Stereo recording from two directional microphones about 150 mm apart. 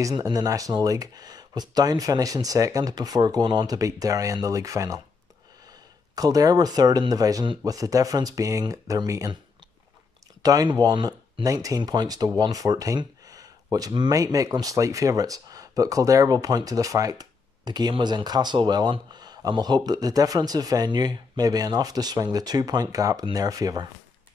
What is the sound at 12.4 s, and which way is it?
Speech, 25° right (ahead or behind).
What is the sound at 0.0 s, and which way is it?
Speech, 25° right (ahead or behind).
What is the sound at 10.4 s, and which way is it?
Speech, 25° right (ahead or behind).